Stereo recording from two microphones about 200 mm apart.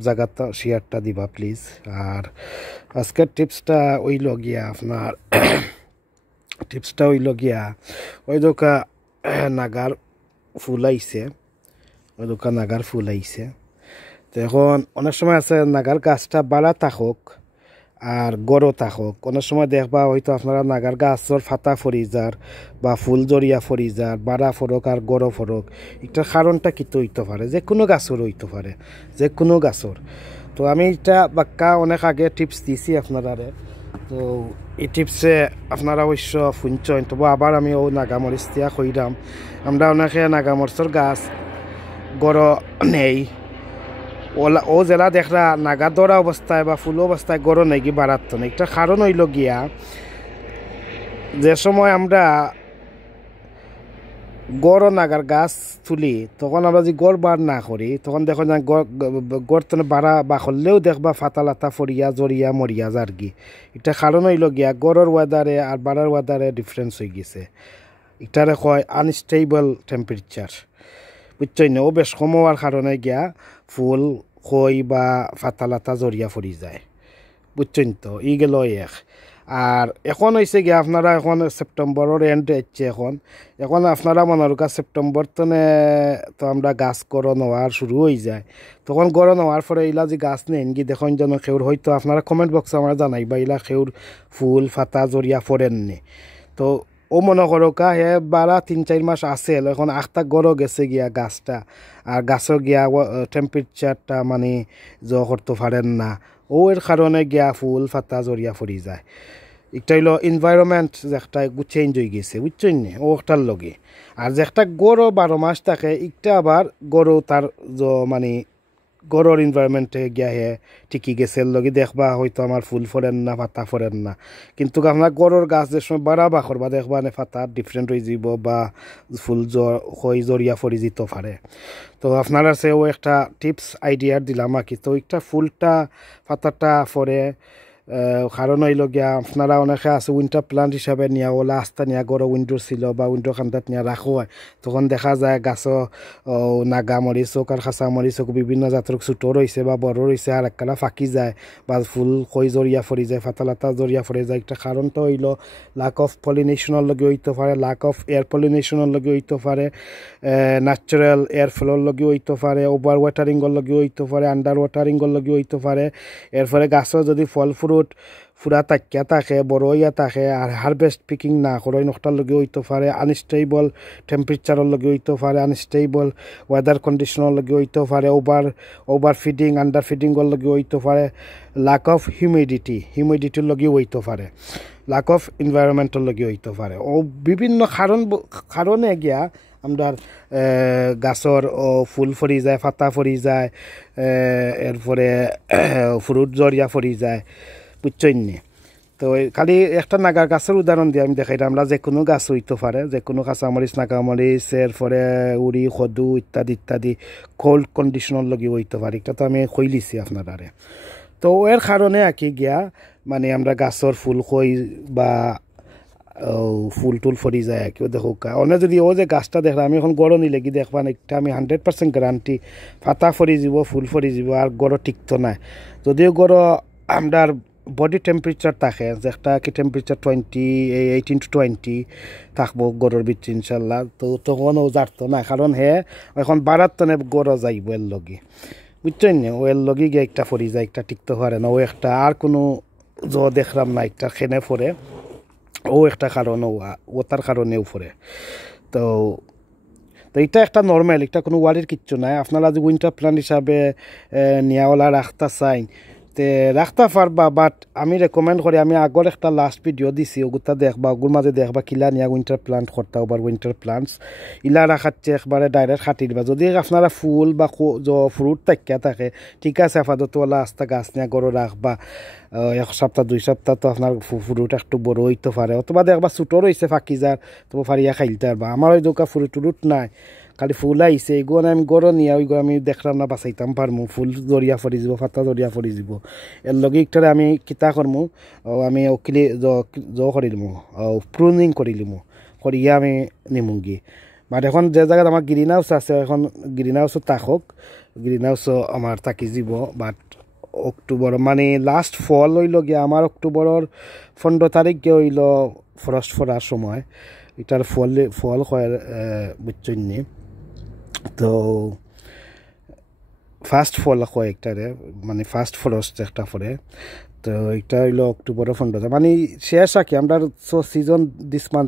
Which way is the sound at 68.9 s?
15° right (ahead or behind).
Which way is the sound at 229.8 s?
5° right (ahead or behind).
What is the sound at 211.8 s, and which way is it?
Speech, 20° right (ahead or behind).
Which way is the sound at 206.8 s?
5° right (ahead or behind).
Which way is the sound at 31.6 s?
5° right (ahead or behind).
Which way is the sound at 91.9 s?
Centre (ahead or behind).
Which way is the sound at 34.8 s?
10° right (ahead or behind).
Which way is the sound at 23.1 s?
Centre (ahead or behind).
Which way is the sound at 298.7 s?
Centre (ahead or behind).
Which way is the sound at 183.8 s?
Centre (ahead or behind).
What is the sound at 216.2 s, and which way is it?
Speech, 10° right (ahead or behind).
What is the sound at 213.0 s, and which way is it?
Speech, centre (ahead or behind).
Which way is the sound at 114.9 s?
Centre (ahead or behind).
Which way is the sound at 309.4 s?
15° right (ahead or behind).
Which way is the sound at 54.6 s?
Centre (ahead or behind).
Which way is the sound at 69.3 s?
Centre (ahead or behind).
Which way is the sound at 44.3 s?
Centre (ahead or behind).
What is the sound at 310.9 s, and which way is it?
Speech, 15° right (ahead or behind).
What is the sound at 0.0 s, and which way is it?
Speech, centre (ahead or behind).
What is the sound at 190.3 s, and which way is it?
Speech, centre (ahead or behind).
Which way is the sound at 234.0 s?
30° right (ahead or behind).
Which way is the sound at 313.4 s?
5° right (ahead or behind).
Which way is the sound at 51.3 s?
Centre (ahead or behind).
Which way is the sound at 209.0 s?
15° right (ahead or behind).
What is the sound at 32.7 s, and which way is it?
Speech, 15° right (ahead or behind).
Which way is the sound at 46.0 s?
Centre (ahead or behind).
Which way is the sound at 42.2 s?
Centre (ahead or behind).